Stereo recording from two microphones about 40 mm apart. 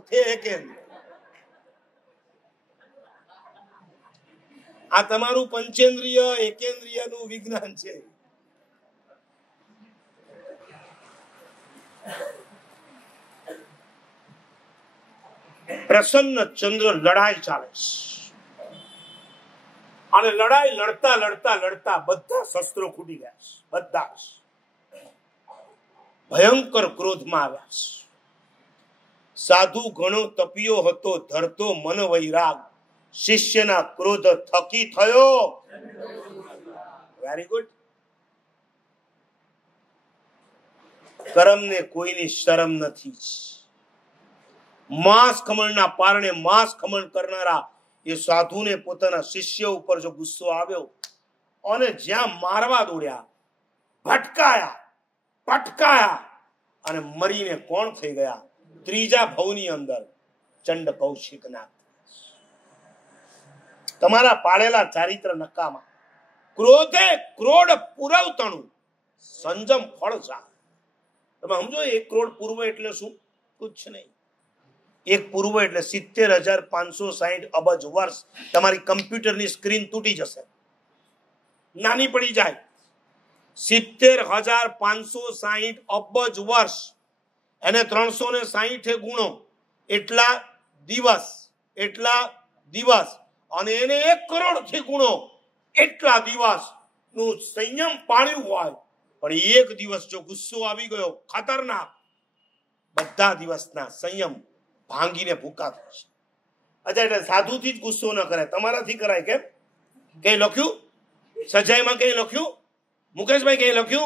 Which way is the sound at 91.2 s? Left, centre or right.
Left.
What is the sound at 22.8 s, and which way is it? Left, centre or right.
Speech, left.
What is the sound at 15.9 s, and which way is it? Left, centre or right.
Speech, left.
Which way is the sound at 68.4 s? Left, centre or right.
Left.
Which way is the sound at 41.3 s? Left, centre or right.
Left.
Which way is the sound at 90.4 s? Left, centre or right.
Left.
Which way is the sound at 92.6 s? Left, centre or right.
Left.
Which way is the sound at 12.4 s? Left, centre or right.
Centre.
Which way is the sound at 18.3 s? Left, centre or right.
Centre.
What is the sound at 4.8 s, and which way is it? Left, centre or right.
Speech, left.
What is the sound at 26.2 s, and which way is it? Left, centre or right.
A man's voice, left.